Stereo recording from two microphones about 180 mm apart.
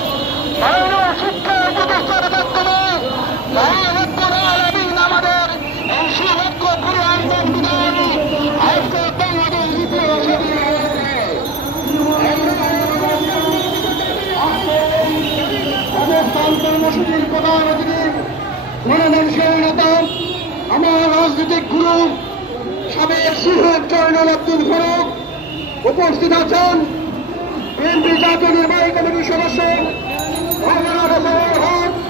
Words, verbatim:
মাননীয় শিক্ষা উপদেষ্টার মাধ্যমে আমাদের এই সুলক্ষ ঘুরে আনবেন বিধান আজকে বাংলাদেশ ইতিহাসে অবস্থান কর্মসূচির প্রধান অতিথি গণমানুষের নেতা আমার রাজনৈতিক গুরু সাবেক সিলেট জয়নুল আব্দুল ফারুক উপস্থিত আছেন। বিএনপি জাতীয় নির্বাহী কমিটির সদস্য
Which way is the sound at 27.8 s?
65° left (ahead or behind).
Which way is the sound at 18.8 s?
55° left (ahead or behind).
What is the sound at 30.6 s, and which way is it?
Speech, 65° left (ahead or behind).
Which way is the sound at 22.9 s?
60° left (ahead or behind).